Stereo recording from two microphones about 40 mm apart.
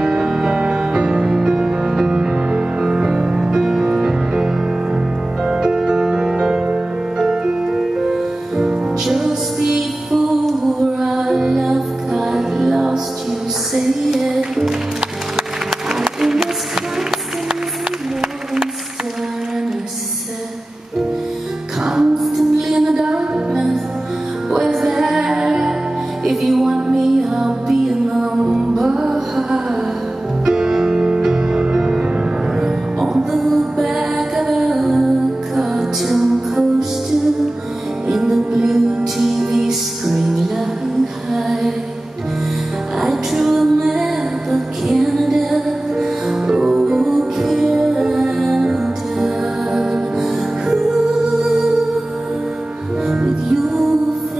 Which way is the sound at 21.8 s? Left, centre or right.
Centre.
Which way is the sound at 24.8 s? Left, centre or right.
Centre.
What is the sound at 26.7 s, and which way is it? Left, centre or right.
Music, centre.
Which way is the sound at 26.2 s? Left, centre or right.
Centre.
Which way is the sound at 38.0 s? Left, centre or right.
Centre.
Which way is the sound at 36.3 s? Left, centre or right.
Centre.